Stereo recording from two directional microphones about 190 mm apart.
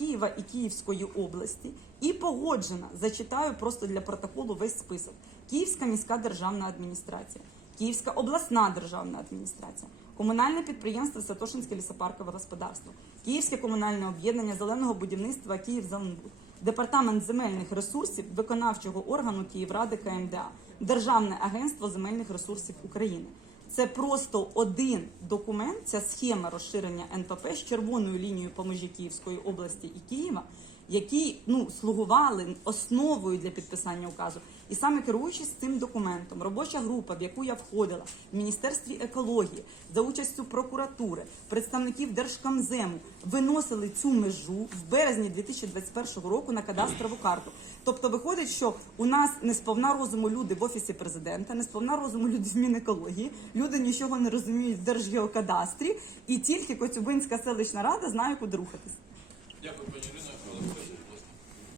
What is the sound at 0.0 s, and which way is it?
A woman's voice, 20° left (ahead or behind).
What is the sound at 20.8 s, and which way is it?
A woman's voice, 20° left (ahead or behind).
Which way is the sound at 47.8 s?
15° left (ahead or behind).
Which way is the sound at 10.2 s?
20° left (ahead or behind).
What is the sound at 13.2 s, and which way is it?
A woman's voice, 20° left (ahead or behind).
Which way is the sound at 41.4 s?
15° left (ahead or behind).